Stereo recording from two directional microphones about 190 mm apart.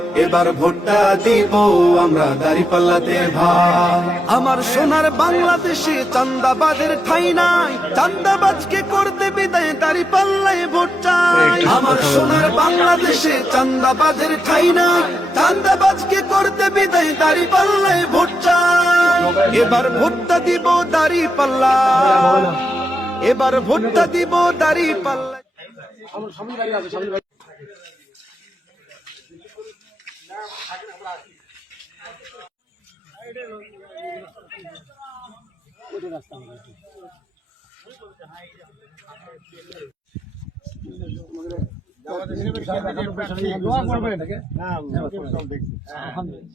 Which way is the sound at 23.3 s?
Centre (ahead or behind).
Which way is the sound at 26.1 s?
20° right (ahead or behind).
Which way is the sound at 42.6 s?
Centre (ahead or behind).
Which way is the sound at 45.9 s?
5° right (ahead or behind).